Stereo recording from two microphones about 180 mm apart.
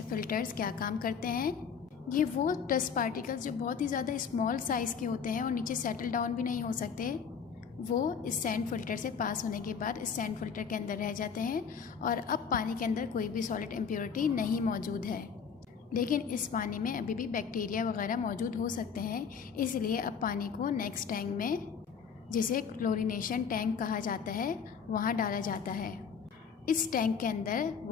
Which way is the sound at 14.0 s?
50° left (ahead or behind).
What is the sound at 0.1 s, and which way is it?
A woman's voice, 50° left (ahead or behind).